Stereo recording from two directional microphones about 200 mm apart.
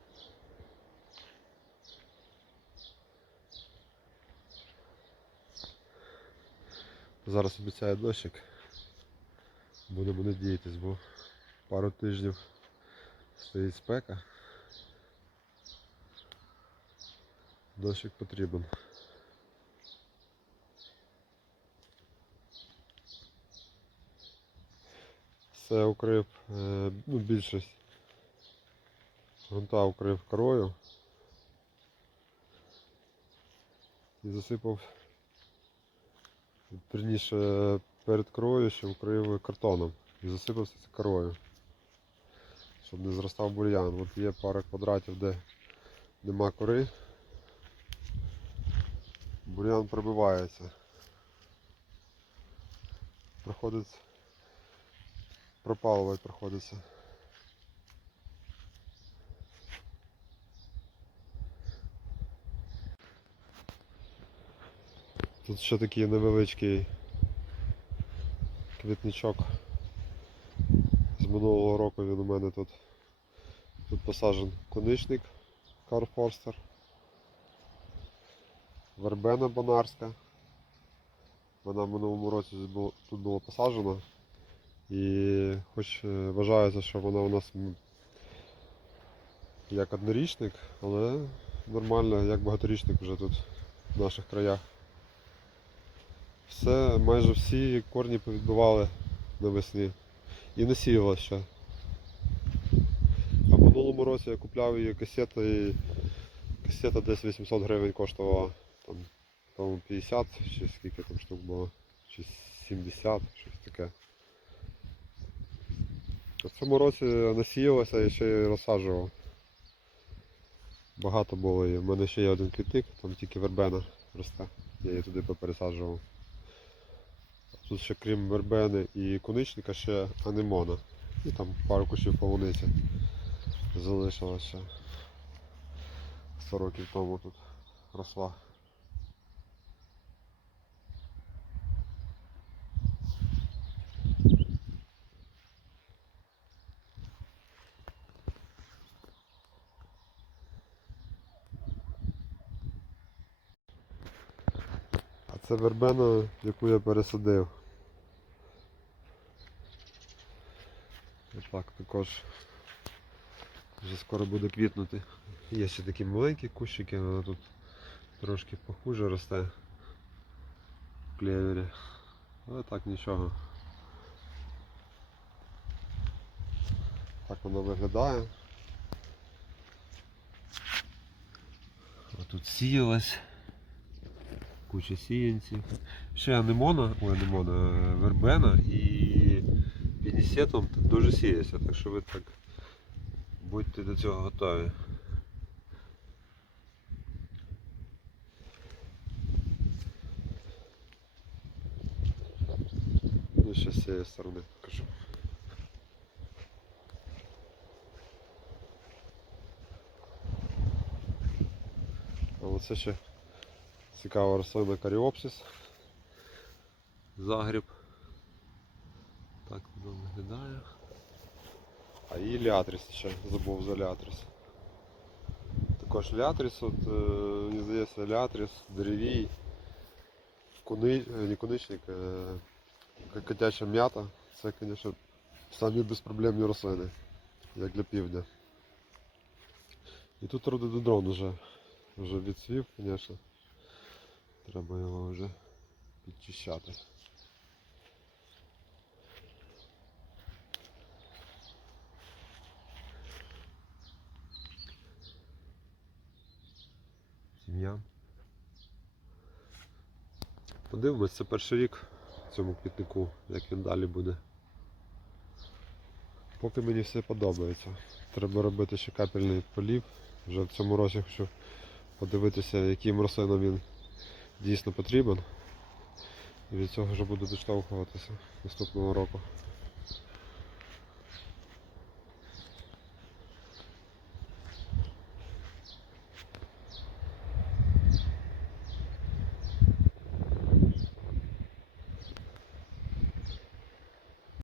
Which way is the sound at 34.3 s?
10° left (ahead or behind).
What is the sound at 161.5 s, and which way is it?
Speech, 10° left (ahead or behind).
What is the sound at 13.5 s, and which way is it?
Speech, 5° left (ahead or behind).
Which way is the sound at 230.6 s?
Centre (ahead or behind).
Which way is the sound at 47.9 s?
15° right (ahead or behind).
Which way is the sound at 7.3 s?
Centre (ahead or behind).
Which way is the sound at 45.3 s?
Centre (ahead or behind).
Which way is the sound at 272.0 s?
5° left (ahead or behind).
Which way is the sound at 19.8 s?
55° right (ahead or behind).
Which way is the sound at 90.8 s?
5° left (ahead or behind).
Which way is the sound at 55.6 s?
5° left (ahead or behind).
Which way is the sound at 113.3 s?
10° left (ahead or behind).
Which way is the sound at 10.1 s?
Centre (ahead or behind).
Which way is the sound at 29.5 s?
5° left (ahead or behind).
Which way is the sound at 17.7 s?
Centre (ahead or behind).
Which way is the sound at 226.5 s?
Centre (ahead or behind).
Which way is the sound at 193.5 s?
Centre (ahead or behind).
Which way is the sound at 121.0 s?
5° left (ahead or behind).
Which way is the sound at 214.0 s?
5° left (ahead or behind).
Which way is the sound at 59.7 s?
5° right (ahead or behind).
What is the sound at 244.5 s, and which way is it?
Speech, 5° left (ahead or behind).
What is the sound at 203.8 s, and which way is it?
Speech, centre (ahead or behind).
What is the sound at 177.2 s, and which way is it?
Speech, 5° left (ahead or behind).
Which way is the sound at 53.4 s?
Centre (ahead or behind).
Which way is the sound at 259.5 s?
10° left (ahead or behind).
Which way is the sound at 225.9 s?
Centre (ahead or behind).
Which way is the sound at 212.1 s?
5° left (ahead or behind).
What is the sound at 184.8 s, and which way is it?
Speech, centre (ahead or behind).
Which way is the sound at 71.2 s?
5° left (ahead or behind).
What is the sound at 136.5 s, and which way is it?
Speech, 5° left (ahead or behind).